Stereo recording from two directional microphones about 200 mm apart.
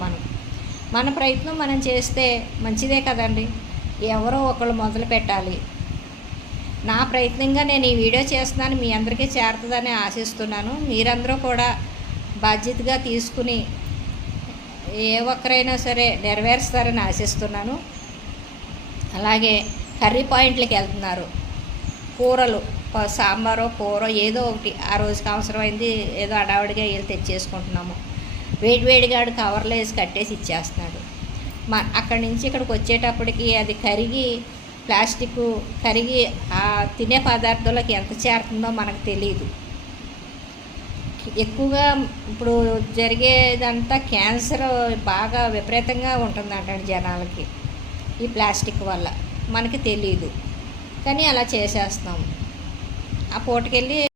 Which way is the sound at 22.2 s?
15° left (ahead or behind).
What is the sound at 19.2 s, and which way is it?
A woman's voice, 20° left (ahead or behind).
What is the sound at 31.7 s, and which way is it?
A woman's voice, 20° left (ahead or behind).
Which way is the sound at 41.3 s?
20° left (ahead or behind).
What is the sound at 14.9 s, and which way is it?
A woman's voice, 20° left (ahead or behind).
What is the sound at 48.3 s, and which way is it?
A woman's voice, 20° left (ahead or behind).